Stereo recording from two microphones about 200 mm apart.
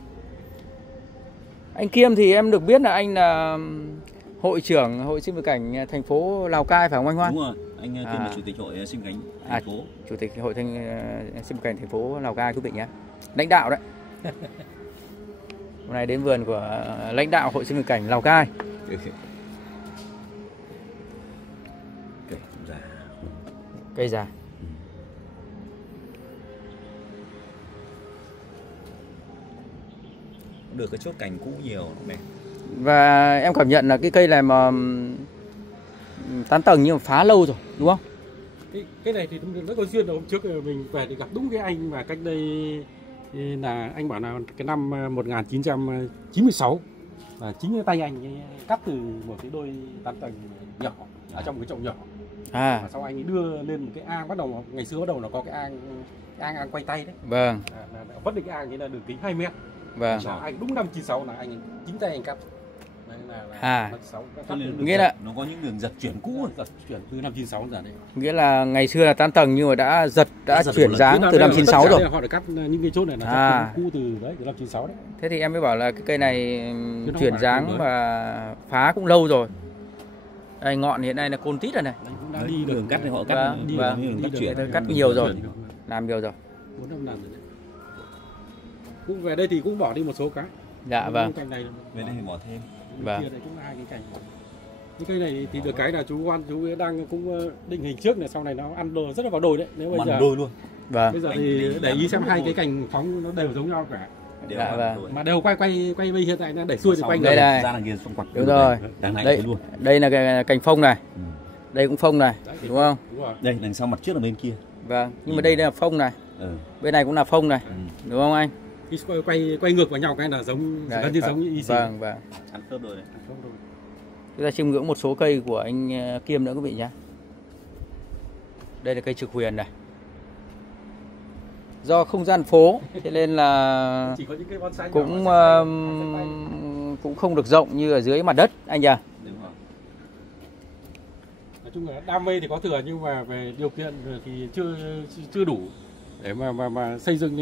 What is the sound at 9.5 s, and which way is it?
Speech, 5° left (ahead or behind).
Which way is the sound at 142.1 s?
30° right (ahead or behind).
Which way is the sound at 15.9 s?
10° left (ahead or behind).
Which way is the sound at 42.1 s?
5° right (ahead or behind).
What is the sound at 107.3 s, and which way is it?
Speech, 15° left (ahead or behind).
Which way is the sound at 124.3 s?
10° left (ahead or behind).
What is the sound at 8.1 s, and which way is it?
Speech, 5° left (ahead or behind).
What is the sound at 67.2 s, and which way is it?
Speech, 45° left (ahead or behind).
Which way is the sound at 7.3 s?
25° left (ahead or behind).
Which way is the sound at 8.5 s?
35° left (ahead or behind).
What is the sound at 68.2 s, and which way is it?
Speech, 10° left (ahead or behind).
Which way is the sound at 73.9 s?
40° left (ahead or behind).